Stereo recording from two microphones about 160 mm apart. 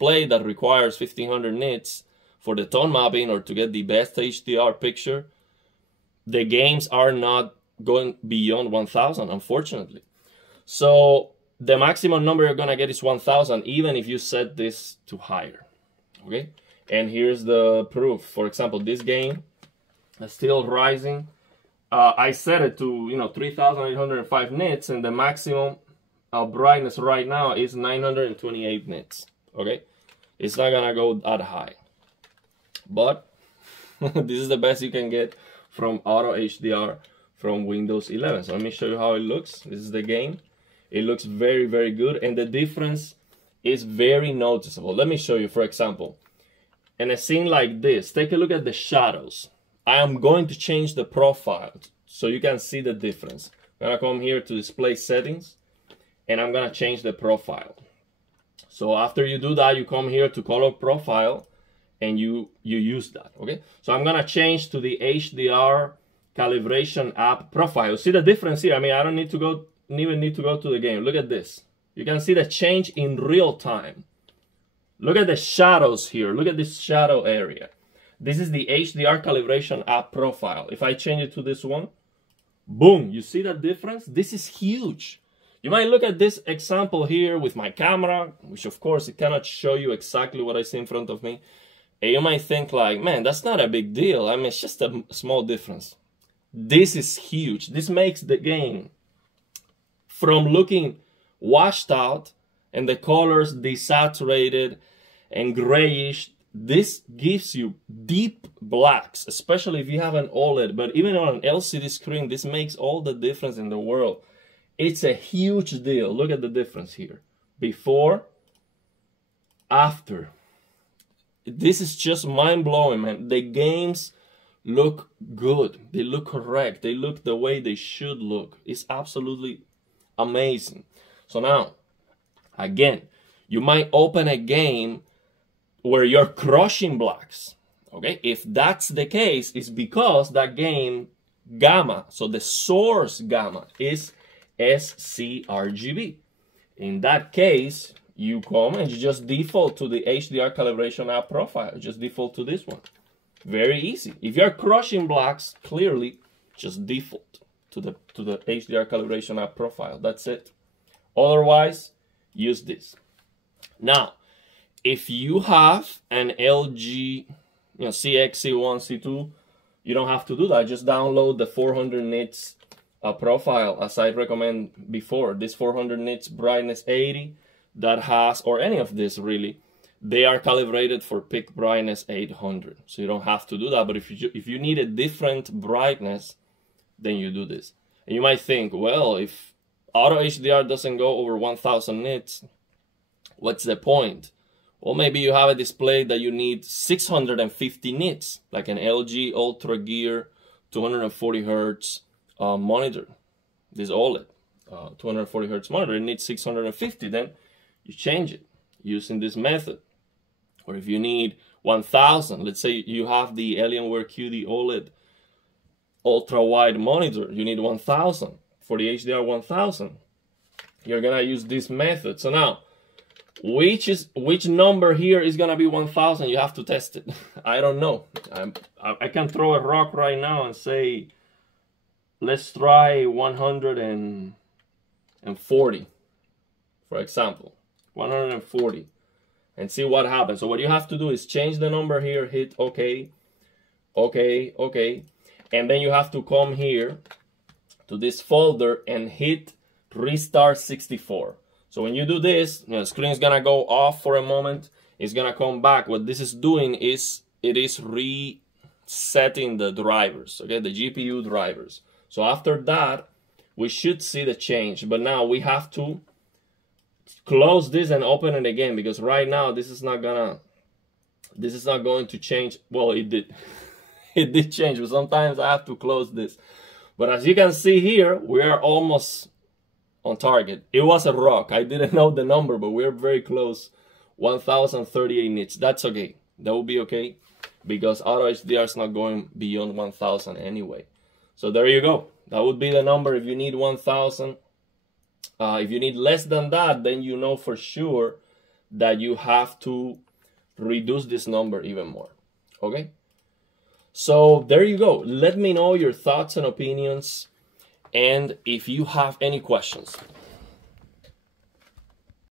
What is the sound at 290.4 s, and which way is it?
Speech, 40° right (ahead or behind).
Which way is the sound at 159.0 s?
45° right (ahead or behind).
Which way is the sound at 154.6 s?
55° right (ahead or behind).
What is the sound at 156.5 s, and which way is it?
Speech, 50° right (ahead or behind).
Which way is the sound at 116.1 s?
50° right (ahead or behind).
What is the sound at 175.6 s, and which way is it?
Speech, 50° right (ahead or behind).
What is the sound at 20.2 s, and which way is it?
Speech, 60° right (ahead or behind).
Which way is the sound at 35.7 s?
50° right (ahead or behind).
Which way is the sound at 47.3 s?
50° right (ahead or behind).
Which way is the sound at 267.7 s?
50° right (ahead or behind).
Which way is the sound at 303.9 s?
45° right (ahead or behind).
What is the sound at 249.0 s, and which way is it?
Speech, 50° right (ahead or behind).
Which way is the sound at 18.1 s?
45° right (ahead or behind).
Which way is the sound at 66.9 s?
55° right (ahead or behind).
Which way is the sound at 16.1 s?
45° right (ahead or behind).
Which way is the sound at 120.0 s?
55° right (ahead or behind).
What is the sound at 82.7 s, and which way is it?
A man's voice, 55° right (ahead or behind).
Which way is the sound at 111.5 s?
45° right (ahead or behind).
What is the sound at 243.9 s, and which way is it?
Speech, 45° right (ahead or behind).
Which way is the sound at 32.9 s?
45° right (ahead or behind).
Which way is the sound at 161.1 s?
50° right (ahead or behind).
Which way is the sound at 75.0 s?
50° right (ahead or behind).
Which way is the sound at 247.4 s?
45° right (ahead or behind).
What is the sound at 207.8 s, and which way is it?
Speech, 55° right (ahead or behind).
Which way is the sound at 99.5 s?
45° right (ahead or behind).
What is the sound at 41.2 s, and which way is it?
Speech, 50° right (ahead or behind).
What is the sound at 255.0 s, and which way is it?
Speech, 45° right (ahead or behind).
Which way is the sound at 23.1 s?
90° right.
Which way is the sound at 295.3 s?
45° right (ahead or behind).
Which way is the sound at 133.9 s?
45° right (ahead or behind).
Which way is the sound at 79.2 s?
65° right (ahead or behind).